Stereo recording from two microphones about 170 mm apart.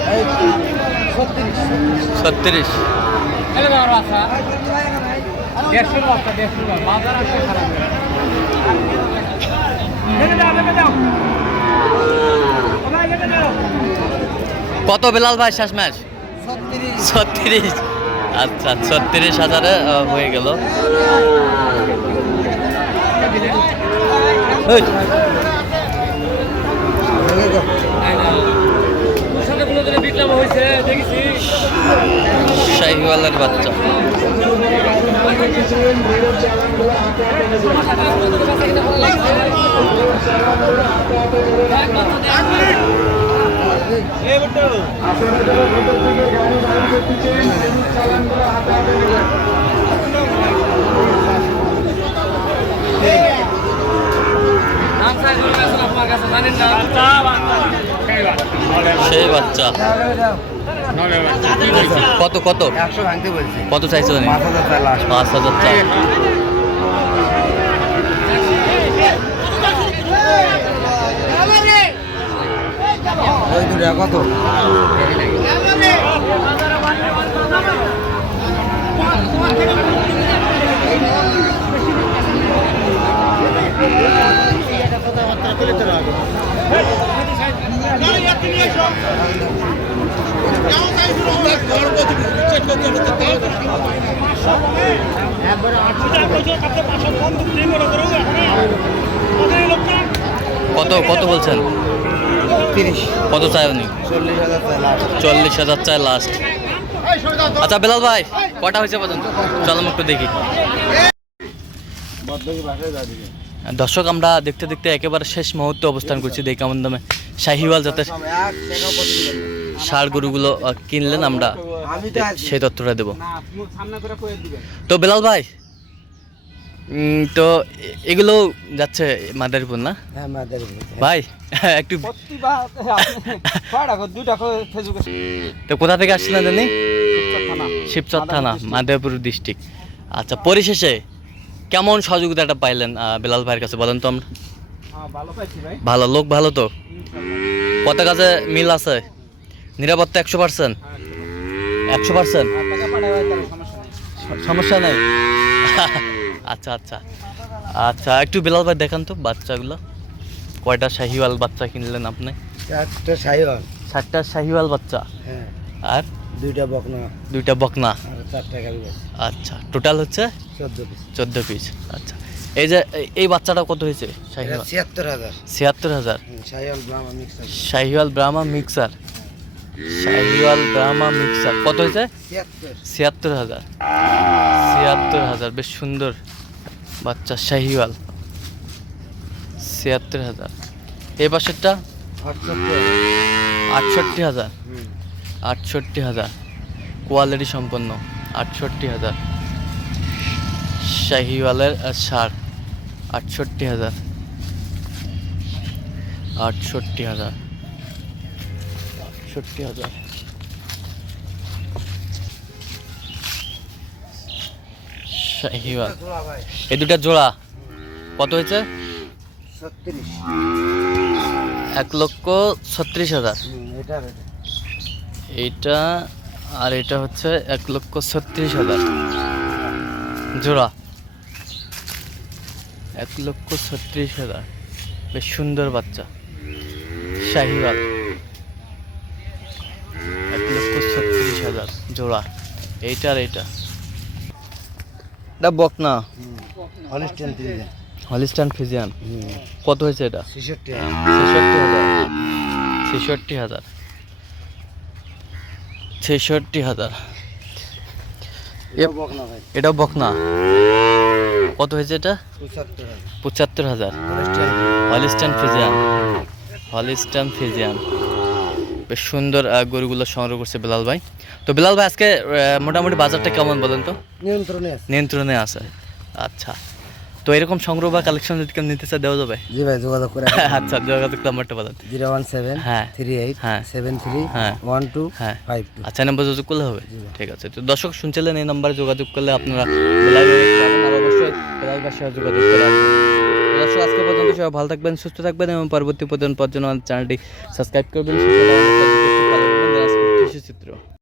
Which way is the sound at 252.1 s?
40° left (ahead or behind).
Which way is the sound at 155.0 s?
75° left (ahead or behind).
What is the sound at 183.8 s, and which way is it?
Moo, 50° left (ahead or behind).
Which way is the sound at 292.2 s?
40° left (ahead or behind).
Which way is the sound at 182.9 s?
5° right (ahead or behind).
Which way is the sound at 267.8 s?
50° right (ahead or behind).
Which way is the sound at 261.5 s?
Centre (ahead or behind).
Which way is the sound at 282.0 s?
35° left (ahead or behind).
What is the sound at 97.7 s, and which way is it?
Speech, 65° left (ahead or behind).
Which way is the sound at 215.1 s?
10° left (ahead or behind).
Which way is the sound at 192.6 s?
60° left (ahead or behind).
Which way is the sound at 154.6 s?
25° right (ahead or behind).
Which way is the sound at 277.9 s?
Centre (ahead or behind).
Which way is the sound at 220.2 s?
20° right (ahead or behind).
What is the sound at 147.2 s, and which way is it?
Moo, 60° left (ahead or behind).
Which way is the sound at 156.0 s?
65° left (ahead or behind).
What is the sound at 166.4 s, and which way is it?
Speech, 50° right (ahead or behind).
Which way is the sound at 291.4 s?
20° right (ahead or behind).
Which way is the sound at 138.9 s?
5° left (ahead or behind).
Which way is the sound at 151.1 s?
55° left (ahead or behind).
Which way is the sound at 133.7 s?
35° left (ahead or behind).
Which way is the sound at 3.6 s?
90° left.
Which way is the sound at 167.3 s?
15° left (ahead or behind).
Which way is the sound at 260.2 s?
50° left (ahead or behind).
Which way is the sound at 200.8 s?
Centre (ahead or behind).